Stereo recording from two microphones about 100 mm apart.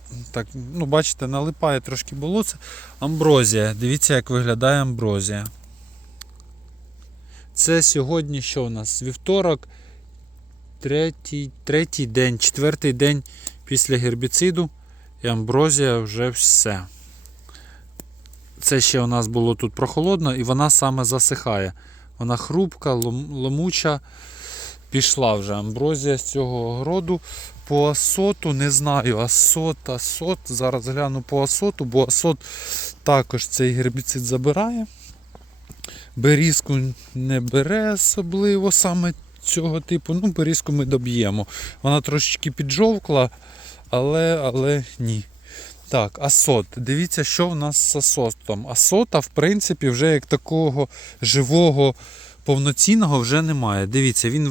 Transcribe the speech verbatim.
Так, ну, бачите, налипає трошки болоце. Амброзія. Дивіться, як виглядає амброзія. Це сьогодні що у нас? Вівторок, третій, третій день, четвертий день після гербіциду. І амброзія вже все. Це ще у нас було тут прохолодно, і вона саме засихає. Вона хрупка, ломуча. Пішла вже амброзія з цього огороду. По асоту не знаю, асот, асот. Зараз гляну по асоту, бо асот також цей гербіцид забирає. Берізку не бере особливо саме цього типу. Ну, берізку ми доб'ємо. Вона трошечки піджовкла, але, але ні. Так, асот. Дивіться, що в нас з асотом. Асота, в принципі, вже як такого живого, повноцінного вже немає. Дивіться, він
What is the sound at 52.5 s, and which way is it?
Speech, 60° left (ahead or behind).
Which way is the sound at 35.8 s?
60° left (ahead or behind).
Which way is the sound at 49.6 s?
30° left (ahead or behind).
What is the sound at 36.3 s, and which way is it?
Speech, 55° left (ahead or behind).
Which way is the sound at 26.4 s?
55° left (ahead or behind).